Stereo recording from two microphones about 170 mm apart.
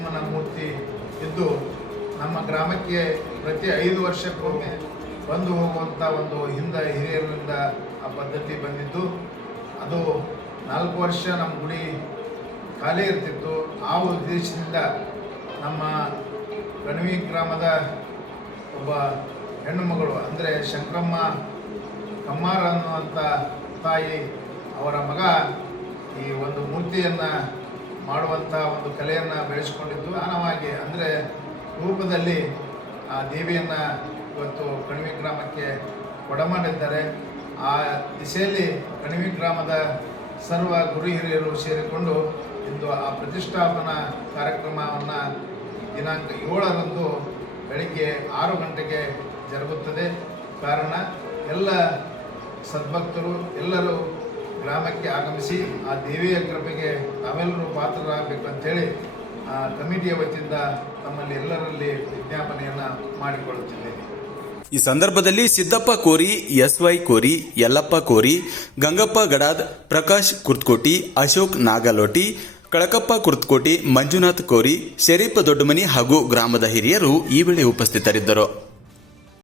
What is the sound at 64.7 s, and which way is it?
Speech, 20° left (ahead or behind).